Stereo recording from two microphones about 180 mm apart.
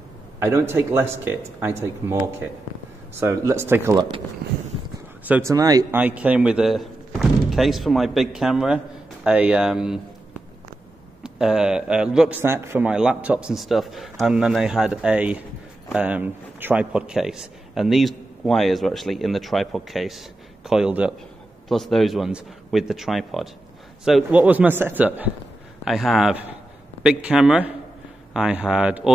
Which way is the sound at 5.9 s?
10° right (ahead or behind).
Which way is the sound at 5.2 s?
10° right (ahead or behind).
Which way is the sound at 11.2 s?
5° right (ahead or behind).